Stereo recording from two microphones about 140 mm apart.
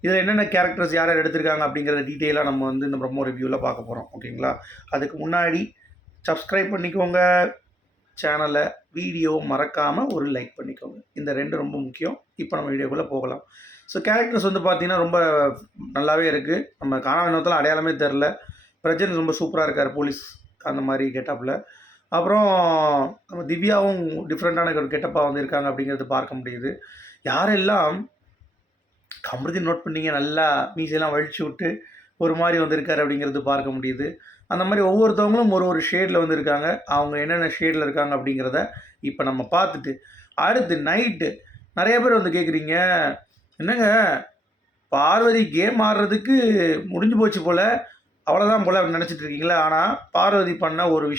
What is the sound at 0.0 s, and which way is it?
A man's voice, 15° left (ahead or behind).